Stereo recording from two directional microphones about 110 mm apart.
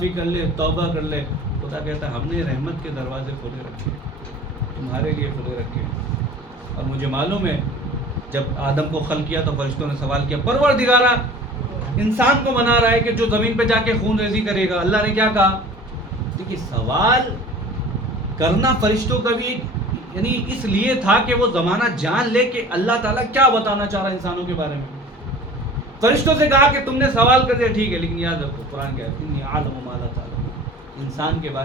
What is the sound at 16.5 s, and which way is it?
A man's voice, 35° right (ahead or behind).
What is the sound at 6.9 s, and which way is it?
A man's voice, 20° right (ahead or behind).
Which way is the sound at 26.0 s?
25° right (ahead or behind).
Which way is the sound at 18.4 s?
35° right (ahead or behind).